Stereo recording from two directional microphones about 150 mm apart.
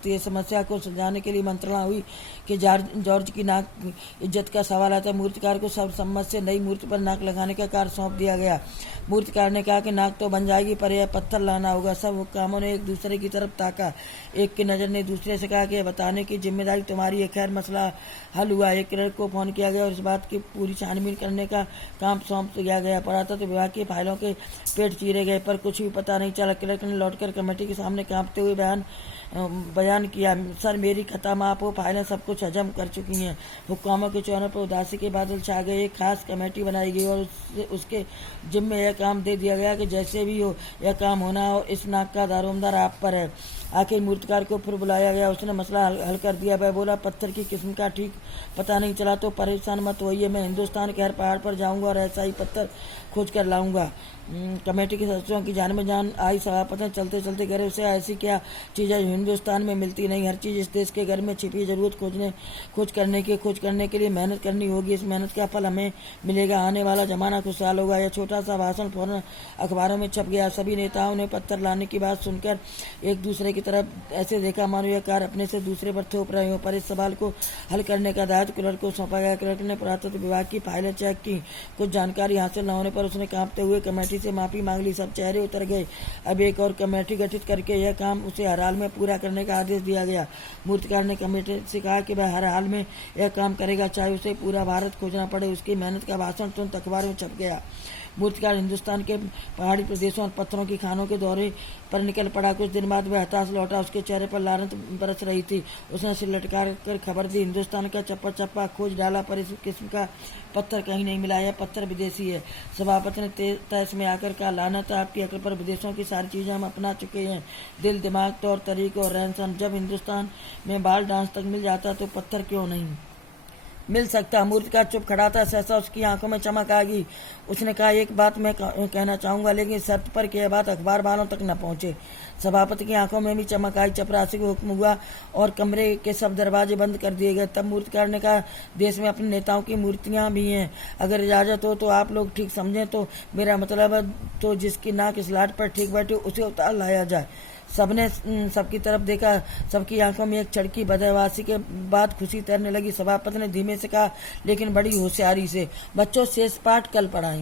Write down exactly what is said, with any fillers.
तो ये समस्या को सुलझाने के लिए मंत्रणा हुई कि जॉर्ज की नाक इज्जत का सवाल आता। मूर्तिकार को सर्वसम्मत से नई मूर्ति पर नाक लगाने का कार्य सौंप दिया गया। मूर्तिकार ने कहा कि नाक तो बन जाएगी पर यह पत्थर लाना होगा। सब कामों ने एक दूसरे की तरफ ताका। एक की नज़र ने दूसरे से कहा कि यह बताने की जिम्मेदारी तुम्हारी है। खैर मसला हल हुआ। एक क्लर्क को फोन किया गया और इस बात की पूरी छानबीन करने का काम सौंप दिया गया। पड़ा था तो विभाग की फाइलों के पेट चीरे गए पर कुछ भी पता नहीं चला। क्लर्क ने लौटकर कमेटी के सामने कांपते हुए बयान बयान किया, सर मेरी खता माफ हो, फाइलें सब कुछ हजम कर चुकी हैं। हुक्कामों के चौरों पर उदासी के बादल छा गए। एक खास कमेटी बनाई गई और उस, उसके जिम्मे यह काम दे दिया गया कि जैसे भी हो यह काम होना हो। इस नाक का दारोमदार आप पर है। आखिर मूर्तिकार को फिर बुलाया गया। उसने मसला हल, हल कर दिया। वह बोला, पत्थर की किस्म का ठीक पता नहीं चला तो परेशान मत होइए, मैं हिंदुस्तान के हर पहाड़ पर जाऊंगा और ऐसा ही पत्थर खोज कर लाऊंगा। कमेटी के सदस्यों की जान में जान आई। सभापति चलते चलते गए, उसे ऐसी क्या चीज़ है हिंदुस्तान में मिलती नहीं। हर चीज़ इस देश के घर में छिपी, जरूरत खोजने खोज करने की खोज करने के लिए मेहनत करनी होगी। इस मेहनत का फल हमें मिलेगा। आने वाला जमाना खुशहाल होगा। यह छोटा सा भाषण फौरन अखबारों में छप गया। सभी नेताओं ने पत्थर लाने की बात सुनकर एक दूसरे की तरफ ऐसे देखा मानो यह कार्य अपने से दूसरे पर थोप रहे हो। पर इस सवाल को हल करने का दायित्व क्लर्क को सौंपा गया। क्लर्क ने पुरातत्व विभाग की फाइलें चेक की। कुछ जानकारी हासिल न होने पर उसने कांपते हुए कमेटी से माफी मांग ली। सब चेहरे उतर गए। अब एक और कमेटी गठित करके यह काम उसे हर हाल में पूरा करने का आदेश दिया गया। मूर्तिकार ने कमेटी से कहा कि वह हर हाल में यह काम करेगा, चाहे उसे पूरा भारत खोजना पड़े। उसकी मेहनत का भाषण तुरंत अखबार में छप गया। मूर्तिकार हिंदुस्तान के पहाड़ी प्रदेशों और पत्थरों की खानों के दौरे पर निकल पड़ा। कुछ दिन बाद वह हताश लौटा। उसके चेहरे पर लानत बरस रही थी। उसने सिर लटका कर खबर दी, हिंदुस्तान का चप्पा चप्पा खोज डाला पर इस किस्म का पत्थर कहीं नहीं मिला। यह पत्थर विदेशी है। सभापति ने तहस में आकर कहा, लानत आपकी अकल पर, विदेशों की सारी चीजें हम अपना चुके हैं, दिल दिमाग तौर तरीके और रहन सहन। जब हिंदुस्तान में बाल डांस तक मिल जाता तो पत्थर क्यों नहीं मिल सकता। मूर्तिकार चुप खड़ा था। सहसा उसकी आंखों में चमक आ गई। उसने कहा, एक बात मैं कहना चाहूंगा, लेकिन शर्त पर कि यह बात अखबार वालों तक न पहुंचे। सभापति की आंखों में भी चमक आई। चपरासी को हुक्म हुआ और कमरे के सब दरवाजे बंद कर दिए गए। तब मूर्तिकार ने कहा, देश में अपने नेताओं की मूर्तियां भी हैं। अगर इजाजत हो तो आप लोग ठीक समझें तो मेरा मतलब है तो जिसकी नाक इस लाट पर ठीक बैठे उसे उतार लाया जाए। सबने सबकी तरफ देखा। सबकी आंखों में एक चड़की बदहवासी के बाद खुशी तैरने लगी। सभापति ने धीमे से कहा, लेकिन बड़ी होशियारी से, बच्चों शेष पाठ कल पढ़ाएं।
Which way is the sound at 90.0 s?
50° left (ahead or behind).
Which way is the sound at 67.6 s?
45° left (ahead or behind).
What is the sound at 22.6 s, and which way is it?
Speech, 45° left (ahead or behind).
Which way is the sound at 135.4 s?
55° left (ahead or behind).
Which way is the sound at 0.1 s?
40° left (ahead or behind).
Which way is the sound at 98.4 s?
50° left (ahead or behind).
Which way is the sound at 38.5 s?
45° left (ahead or behind).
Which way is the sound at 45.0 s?
40° left (ahead or behind).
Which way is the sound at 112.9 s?
45° left (ahead or behind).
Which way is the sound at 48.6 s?
40° left (ahead or behind).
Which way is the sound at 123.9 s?
55° left (ahead or behind).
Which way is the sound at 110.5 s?
45° left (ahead or behind).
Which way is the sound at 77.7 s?
50° left (ahead or behind).